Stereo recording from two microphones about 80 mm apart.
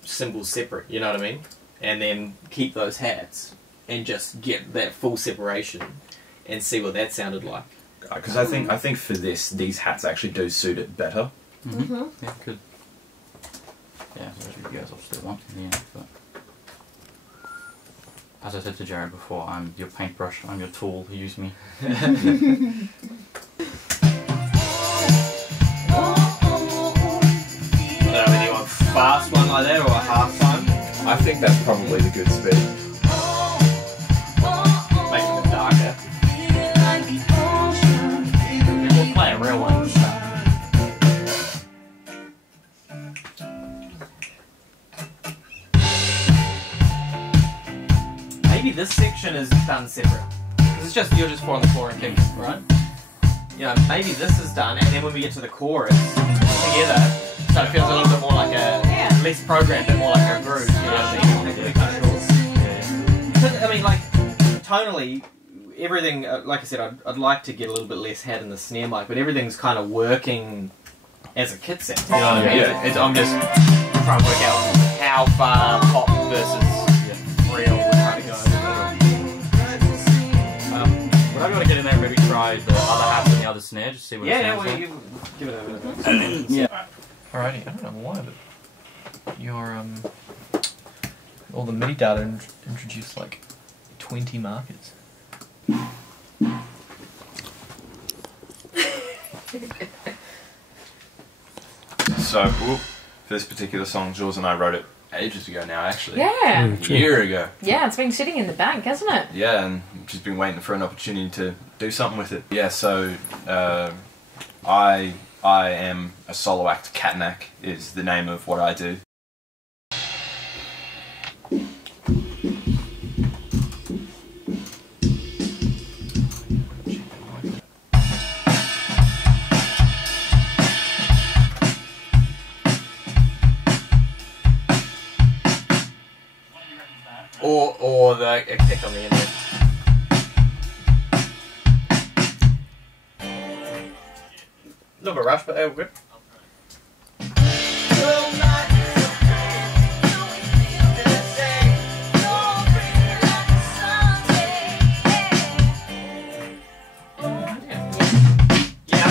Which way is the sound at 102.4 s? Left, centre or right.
Centre.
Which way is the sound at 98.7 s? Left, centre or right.
Centre.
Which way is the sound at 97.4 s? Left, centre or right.
Centre.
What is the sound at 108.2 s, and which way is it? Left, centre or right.
Speech, left.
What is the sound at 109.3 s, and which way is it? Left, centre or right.
Speech, centre.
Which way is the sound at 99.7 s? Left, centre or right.
Centre.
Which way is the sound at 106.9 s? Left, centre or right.
Centre.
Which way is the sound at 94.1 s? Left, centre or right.
Centre.